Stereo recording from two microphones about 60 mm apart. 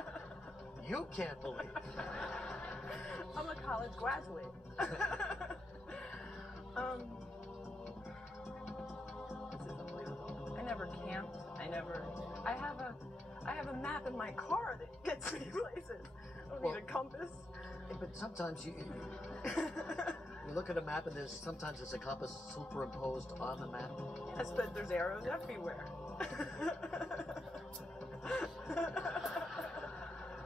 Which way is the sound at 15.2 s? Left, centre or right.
Centre.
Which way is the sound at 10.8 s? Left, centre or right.
Centre.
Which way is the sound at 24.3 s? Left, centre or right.
Centre.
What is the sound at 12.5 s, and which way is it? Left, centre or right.
A woman's voice, centre.